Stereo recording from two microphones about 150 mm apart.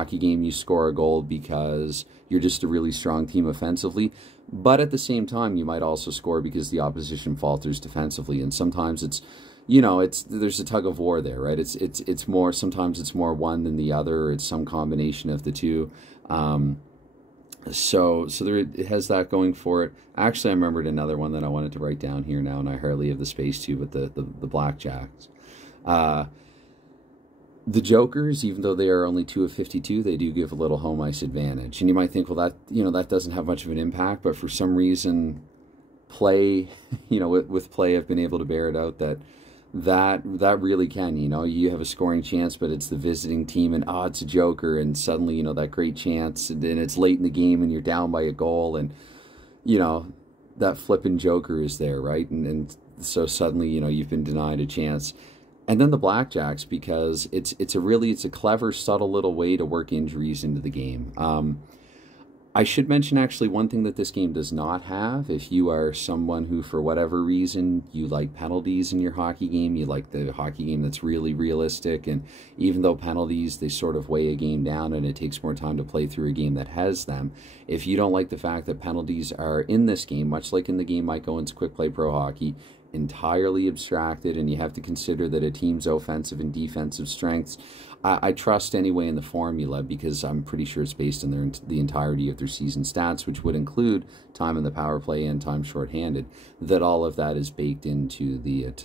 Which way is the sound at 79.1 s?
40° right (ahead or behind).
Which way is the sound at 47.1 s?
35° right (ahead or behind).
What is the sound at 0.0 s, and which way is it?
Speech, 35° right (ahead or behind).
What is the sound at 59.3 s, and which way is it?
Speech, 35° right (ahead or behind).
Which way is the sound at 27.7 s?
40° right (ahead or behind).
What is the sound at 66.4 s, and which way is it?
Speech, 35° right (ahead or behind).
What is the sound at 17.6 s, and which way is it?
Speech, 45° right (ahead or behind).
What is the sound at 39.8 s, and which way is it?
Speech, 40° right (ahead or behind).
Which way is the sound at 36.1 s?
30° right (ahead or behind).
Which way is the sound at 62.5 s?
50° right (ahead or behind).